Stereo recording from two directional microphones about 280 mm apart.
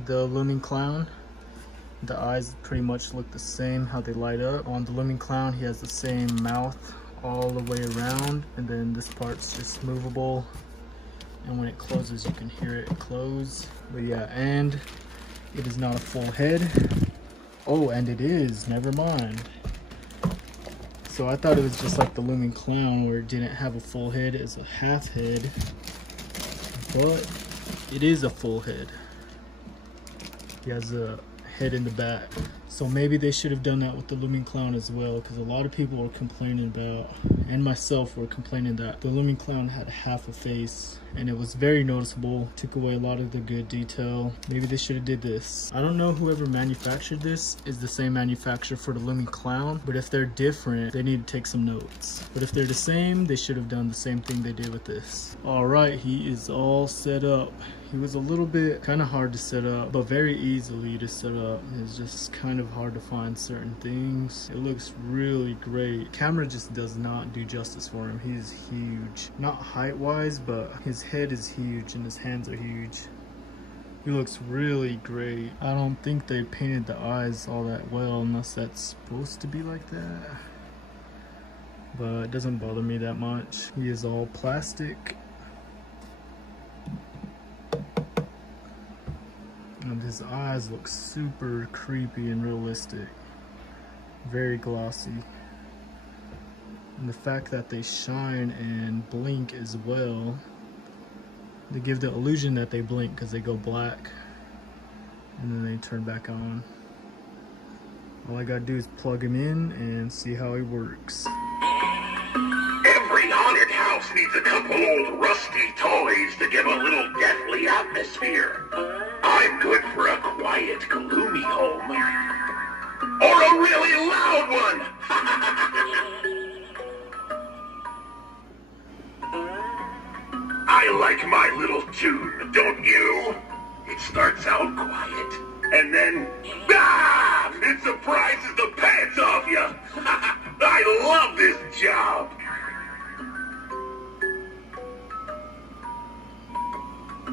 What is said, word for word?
The Looming Clown, the eyes pretty much look the same, how they light up. On the Looming Clown, he has the same mouth all the way around, and then this part's just movable, and when it closes you can hear it close. But yeah, and it is not a full head. Oh, and it is, never mind. So I thought it was just like the Looming Clown where it didn't have a full head, it's a half head, but it is a full head. He has a head in the back. So maybe they should have done that with the Looming Clown as well, because a lot of people were complaining about, and myself were complaining, that the Looming Clown had half a face and it was very noticeable, took away a lot of the good detail. Maybe they should have did this. I don't know whoever manufactured this is the same manufacturer for the Looming Clown, but if they're different, they need to take some notes. But if they're the same, they should have done the same thing they did with this. All right, he is all set up. He was a little bit kind of hard to set up, but very easily to set up. It's just kind of hard to find certain things. It looks really great. Camera just does not do justice for him. He's huge. Not height-wise, but his head is huge and his hands are huge. He looks really great. I don't think they painted the eyes all that well, unless that's supposed to be like that. But it doesn't bother me that much. He is all plastic. And his eyes look super creepy and realistic. Very glossy. And the fact that they shine and blink as well, they give the illusion that they blink because they go black and then they turn back on. All I gotta do is plug him in and see how he works. Every haunted house needs a couple old rusty toys to give a little deathly atmosphere. I'm good for a quiet, gloomy home. Or a really loud one! I like my little tune, don't you? It starts out quiet, and then, ah! It surprises the pants off you! I love this job!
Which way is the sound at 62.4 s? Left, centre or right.
Centre.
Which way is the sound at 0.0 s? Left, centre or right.
Centre.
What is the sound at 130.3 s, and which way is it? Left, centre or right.
Speech, centre.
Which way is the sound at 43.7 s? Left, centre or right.
Centre.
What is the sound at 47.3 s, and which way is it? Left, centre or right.
Speech, centre.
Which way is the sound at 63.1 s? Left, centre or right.
Centre.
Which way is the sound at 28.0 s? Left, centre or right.
Centre.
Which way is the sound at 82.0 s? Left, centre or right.
Centre.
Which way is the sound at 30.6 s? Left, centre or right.
Centre.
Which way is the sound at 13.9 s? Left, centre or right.
Centre.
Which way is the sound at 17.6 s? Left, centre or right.
Centre.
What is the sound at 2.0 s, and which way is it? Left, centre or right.
Speech, centre.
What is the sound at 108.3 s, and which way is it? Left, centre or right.
Speech, centre.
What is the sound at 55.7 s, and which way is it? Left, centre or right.
Speech, centre.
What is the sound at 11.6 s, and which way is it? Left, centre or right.
Speech, centre.